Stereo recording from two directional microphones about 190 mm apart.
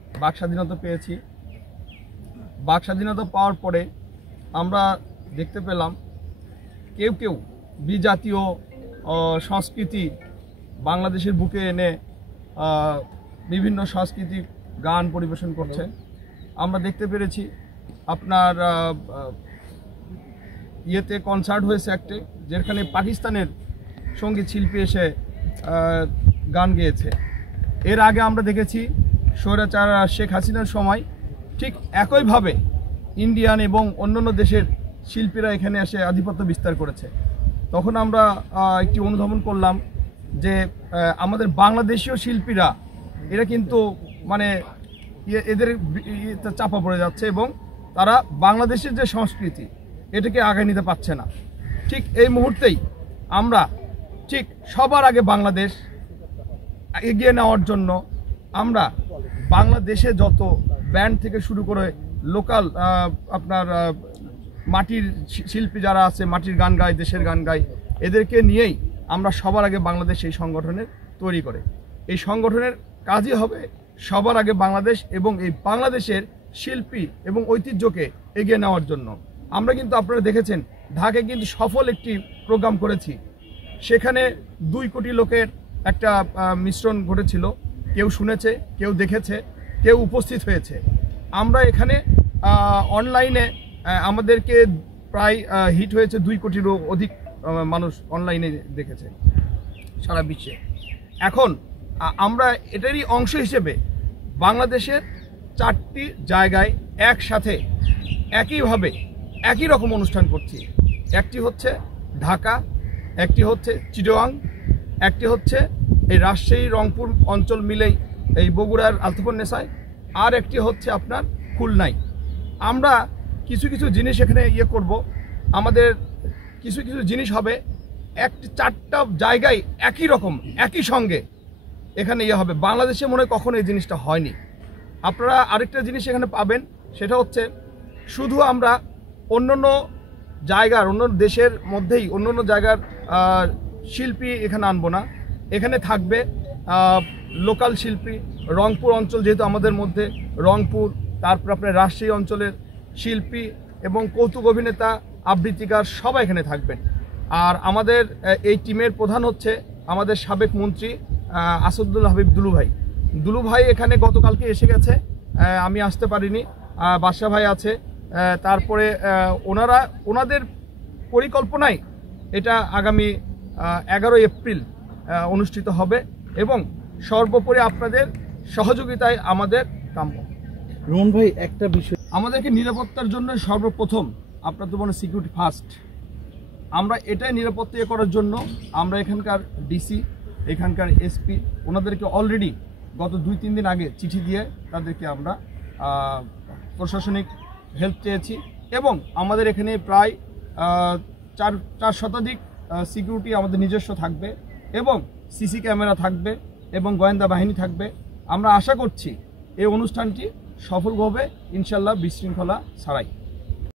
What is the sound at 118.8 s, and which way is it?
A man's voice, centre (ahead or behind).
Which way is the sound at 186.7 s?
5° left (ahead or behind).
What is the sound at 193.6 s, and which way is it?
A man's voice, 10° left (ahead or behind).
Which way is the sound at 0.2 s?
Centre (ahead or behind).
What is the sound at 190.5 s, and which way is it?
Speech, 10° left (ahead or behind).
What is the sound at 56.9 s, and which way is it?
Speech, centre (ahead or behind).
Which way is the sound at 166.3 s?
Centre (ahead or behind).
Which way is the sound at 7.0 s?
Centre (ahead or behind).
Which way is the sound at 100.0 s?
5° left (ahead or behind).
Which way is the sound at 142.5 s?
Centre (ahead or behind).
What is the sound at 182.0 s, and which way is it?
A man's voice, 5° left (ahead or behind).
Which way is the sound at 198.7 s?
5° left (ahead or behind).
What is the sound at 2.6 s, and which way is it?
A man's voice, centre (ahead or behind).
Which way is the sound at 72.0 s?
Centre (ahead or behind).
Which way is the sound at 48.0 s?
5° left (ahead or behind).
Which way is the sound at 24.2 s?
Centre (ahead or behind).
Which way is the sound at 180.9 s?
50° right (ahead or behind).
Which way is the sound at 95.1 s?
5° left (ahead or behind).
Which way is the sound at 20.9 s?
Centre (ahead or behind).